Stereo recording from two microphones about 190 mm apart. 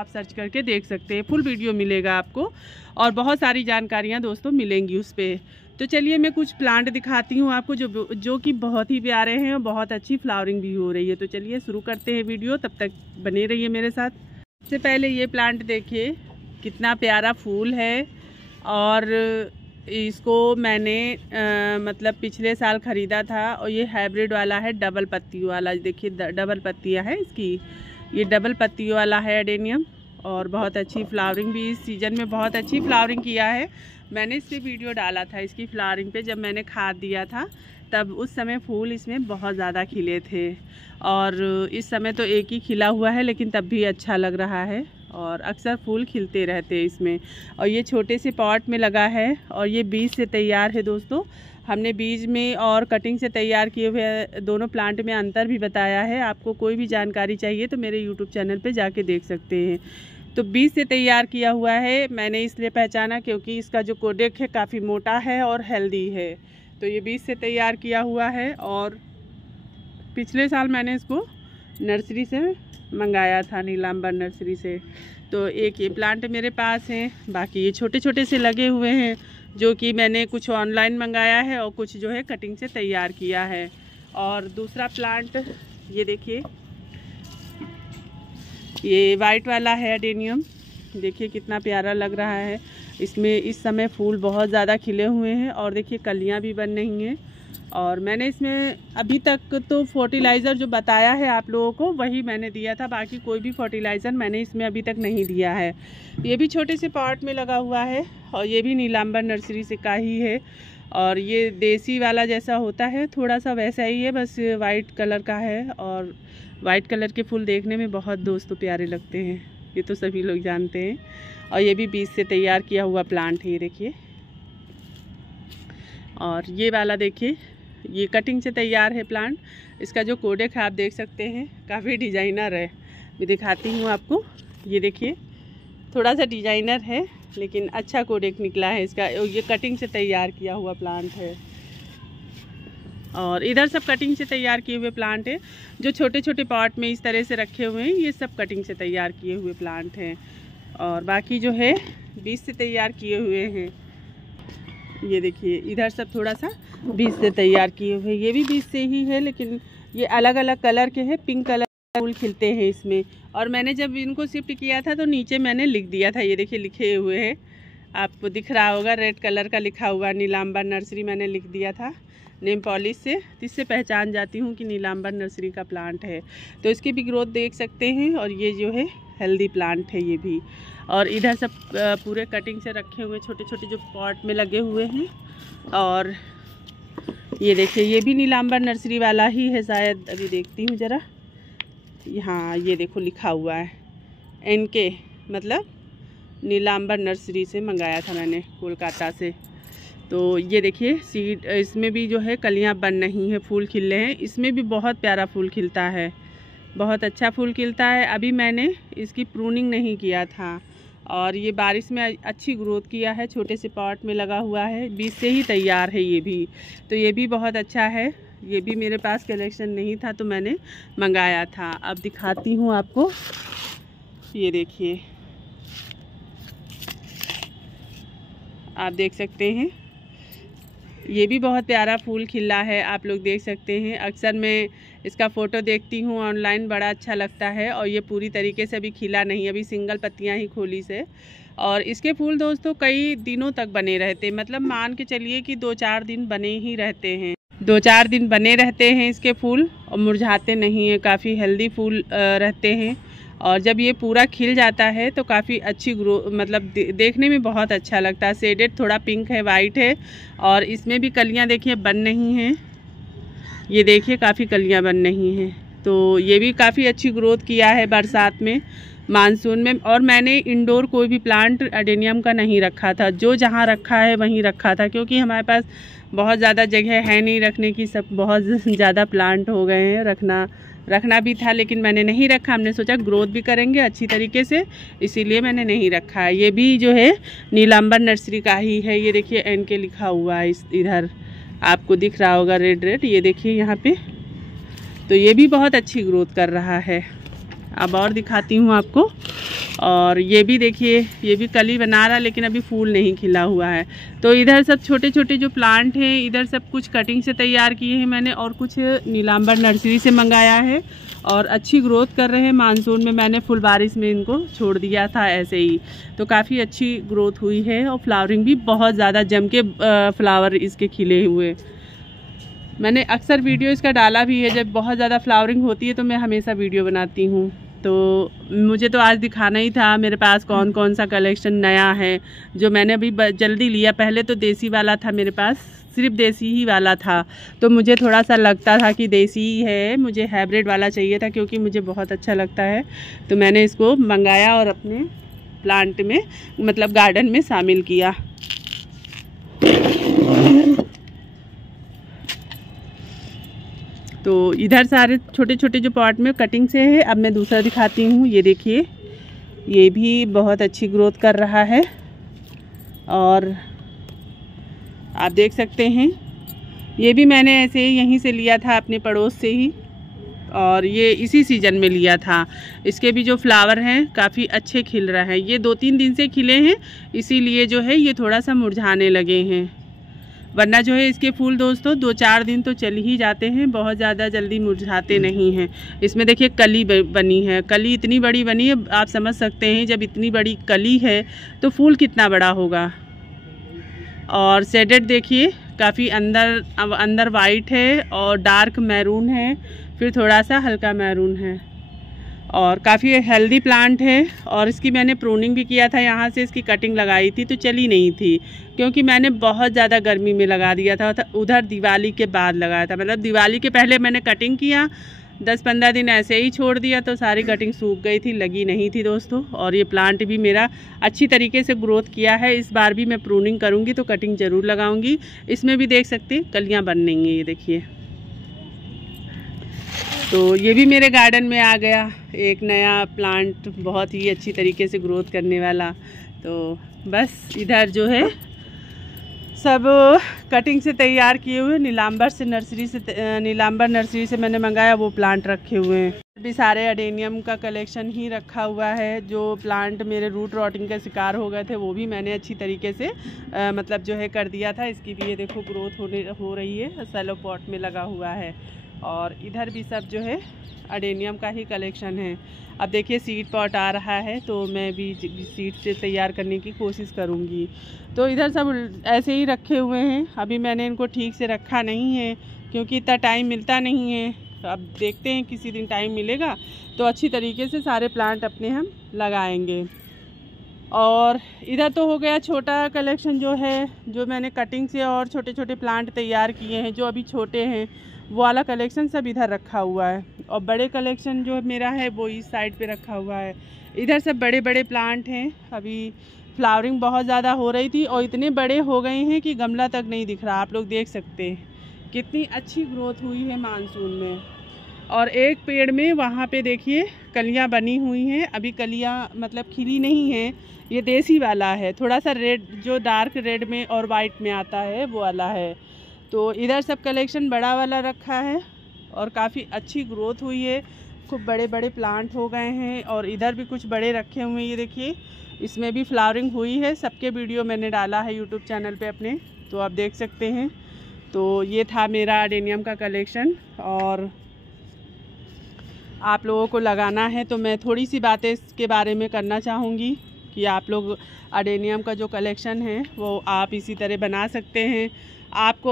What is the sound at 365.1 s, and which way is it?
Speech, centre (ahead or behind).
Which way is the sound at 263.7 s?
Centre (ahead or behind).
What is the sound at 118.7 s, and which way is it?
Speech, centre (ahead or behind).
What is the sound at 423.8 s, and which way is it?
Speech, 10° left (ahead or behind).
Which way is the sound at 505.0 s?
5° left (ahead or behind).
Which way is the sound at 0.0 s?
Centre (ahead or behind).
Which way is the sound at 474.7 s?
Centre (ahead or behind).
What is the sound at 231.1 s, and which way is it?
Speech, centre (ahead or behind).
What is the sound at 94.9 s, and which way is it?
Speech, centre (ahead or behind).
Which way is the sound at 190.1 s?
10° left (ahead or behind).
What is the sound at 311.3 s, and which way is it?
Speech, 30° left (ahead or behind).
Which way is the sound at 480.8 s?
5° left (ahead or behind).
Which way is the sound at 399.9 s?
Centre (ahead or behind).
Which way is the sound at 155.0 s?
5° right (ahead or behind).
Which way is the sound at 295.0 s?
10° right (ahead or behind).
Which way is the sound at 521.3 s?
20° left (ahead or behind).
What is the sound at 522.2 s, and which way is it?
Speech, 15° left (ahead or behind).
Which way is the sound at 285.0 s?
Centre (ahead or behind).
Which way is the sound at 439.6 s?
5° left (ahead or behind).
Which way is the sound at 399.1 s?
15° right (ahead or behind).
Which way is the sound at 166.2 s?
Centre (ahead or behind).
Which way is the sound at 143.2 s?
Centre (ahead or behind).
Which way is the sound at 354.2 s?
5° right (ahead or behind).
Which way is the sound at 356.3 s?
5° left (ahead or behind).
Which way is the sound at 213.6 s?
Centre (ahead or behind).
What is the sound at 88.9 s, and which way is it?
Speech, centre (ahead or behind).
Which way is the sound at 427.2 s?
5° right (ahead or behind).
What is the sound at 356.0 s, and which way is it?
Speech, 5° right (ahead or behind).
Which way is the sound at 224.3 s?
Centre (ahead or behind).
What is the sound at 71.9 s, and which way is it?
Speech, centre (ahead or behind).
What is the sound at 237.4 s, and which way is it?
Speech, centre (ahead or behind).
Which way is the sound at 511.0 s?
10° right (ahead or behind).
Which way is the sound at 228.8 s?
Centre (ahead or behind).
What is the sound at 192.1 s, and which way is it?
Speech, 10° left (ahead or behind).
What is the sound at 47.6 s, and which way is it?
Speech, 5° right (ahead or behind).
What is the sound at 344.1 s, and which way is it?
Speech, 10° left (ahead or behind).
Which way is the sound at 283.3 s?
10° left (ahead or behind).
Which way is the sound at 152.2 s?
15° left (ahead or behind).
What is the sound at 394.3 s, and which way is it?
Speech, centre (ahead or behind).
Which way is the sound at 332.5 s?
5° right (ahead or behind).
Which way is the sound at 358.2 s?
5° right (ahead or behind).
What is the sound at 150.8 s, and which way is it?
Speech, centre (ahead or behind).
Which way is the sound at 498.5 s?
5° right (ahead or behind).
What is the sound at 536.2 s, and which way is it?
Speech, centre (ahead or behind).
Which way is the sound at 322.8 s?
Centre (ahead or behind).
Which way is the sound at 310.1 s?
45° left (ahead or behind).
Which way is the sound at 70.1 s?
Centre (ahead or behind).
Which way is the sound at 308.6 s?
20° left (ahead or behind).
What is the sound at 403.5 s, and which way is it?
Speech, 5° right (ahead or behind).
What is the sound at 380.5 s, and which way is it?
Speech, centre (ahead or behind).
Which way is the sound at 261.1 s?
Centre (ahead or behind).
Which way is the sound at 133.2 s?
20° right (ahead or behind).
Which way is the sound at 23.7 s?
Centre (ahead or behind).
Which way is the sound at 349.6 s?
35° right (ahead or behind).